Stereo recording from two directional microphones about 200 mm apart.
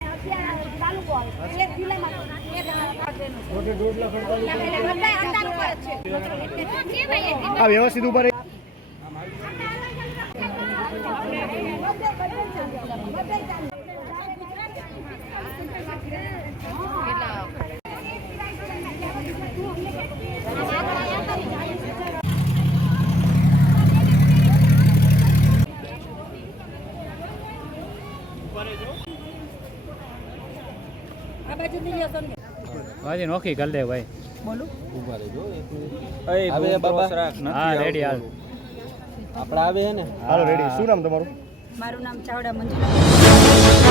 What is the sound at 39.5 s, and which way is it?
Speech, 30° right (ahead or behind).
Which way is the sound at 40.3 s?
50° right (ahead or behind).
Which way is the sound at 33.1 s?
5° left (ahead or behind).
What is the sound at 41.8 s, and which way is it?
Speech, 15° left (ahead or behind).